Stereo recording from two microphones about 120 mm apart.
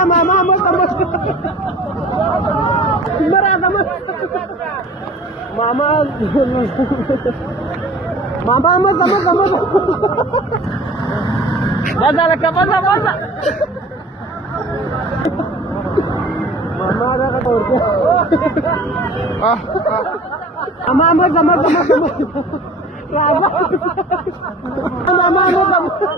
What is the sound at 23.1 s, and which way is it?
Speech, 70° left (ahead or behind).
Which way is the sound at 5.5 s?
55° left (ahead or behind).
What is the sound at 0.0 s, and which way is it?
Speech, 90° left.